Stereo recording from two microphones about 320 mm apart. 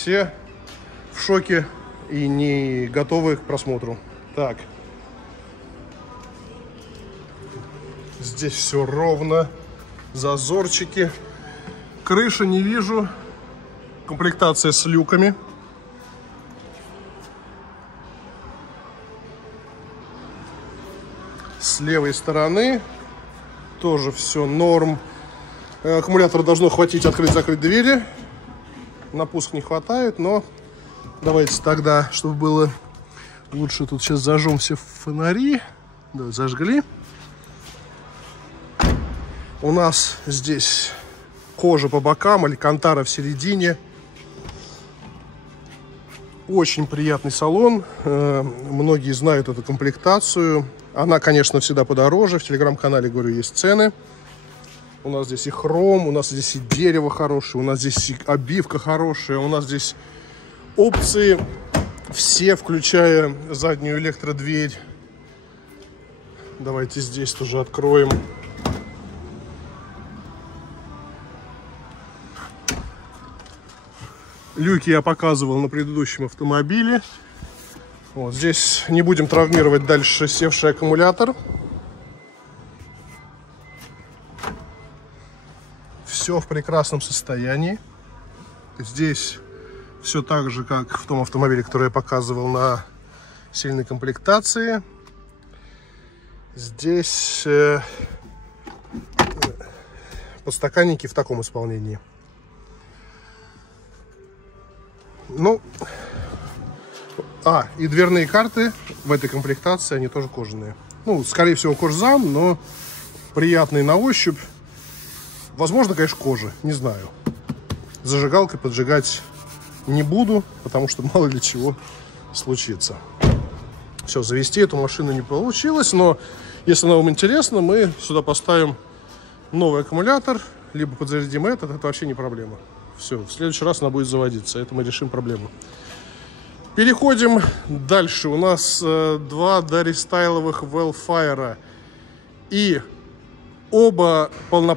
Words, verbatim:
Все в шоке и не готовы к просмотру. Так. Здесь все ровно. Зазорчики. Крыши не вижу. Комплектация с люками. С левой стороны тоже все норм. Аккумулятор должно хватить открыть-закрыть двери. На пуск не хватает, но давайте тогда, чтобы было лучше, тут сейчас зажжем все фонари. Да, зажгли. У нас здесь кожа по бокам, алькантара в середине. Очень приятный салон. Многие знают эту комплектацию. Она, конечно, всегда подороже. В телеграм-канале, говорю, есть цены. У нас здесь и хром, у нас здесь и дерево хорошее, у нас здесь и обивка хорошая, у нас здесь опции все, включая заднюю электродверь. Давайте здесь тоже откроем. Люки я показывал на предыдущем автомобиле. Вот здесь не будем травмировать дальше севший аккумулятор. Все в прекрасном состоянии. Здесь все так же, как в том автомобиле, который я показывал на сильной комплектации. Здесь э, подстаканники в таком исполнении. Ну, а, и дверные карты в этой комплектации, они тоже кожаные. Ну, скорее всего, кожзам, но приятные на ощупь. Возможно, конечно, кожа, не знаю. Зажигалкой поджигать не буду, потому что мало ли чего случится. Все, завести эту машину не получилось, но если она вам интересна, мы сюда поставим новый аккумулятор, либо подзарядим этот, это вообще не проблема. Все, в следующий раз она будет заводиться, это мы решим проблему. Переходим дальше. У нас э, два дорестайловых Велфайра. И оба полноправные.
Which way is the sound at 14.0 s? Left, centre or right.
Centre.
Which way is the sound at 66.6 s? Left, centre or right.
Centre.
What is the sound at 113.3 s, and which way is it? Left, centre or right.
Speech, centre.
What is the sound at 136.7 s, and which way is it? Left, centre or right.
A man's voice, centre.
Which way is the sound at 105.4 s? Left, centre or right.
Centre.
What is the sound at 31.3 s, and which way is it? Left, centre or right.
Speech, centre.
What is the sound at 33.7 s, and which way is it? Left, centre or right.
A man's voice, centre.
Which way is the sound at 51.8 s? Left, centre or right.
Left.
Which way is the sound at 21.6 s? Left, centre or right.
Centre.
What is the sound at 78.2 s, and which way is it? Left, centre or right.
Speech, centre.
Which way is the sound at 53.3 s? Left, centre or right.
Centre.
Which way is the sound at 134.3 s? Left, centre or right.
Left.